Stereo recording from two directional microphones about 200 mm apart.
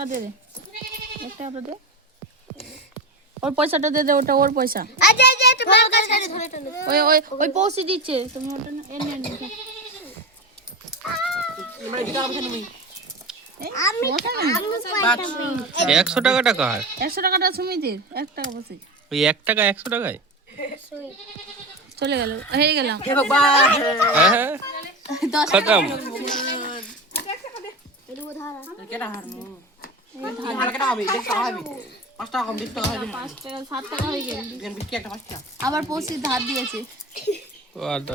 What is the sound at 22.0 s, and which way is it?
Speech, 55° right (ahead or behind).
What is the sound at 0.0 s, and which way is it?
Speech, 45° right (ahead or behind).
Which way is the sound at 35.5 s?
15° right (ahead or behind).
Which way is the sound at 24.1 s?
10° right (ahead or behind).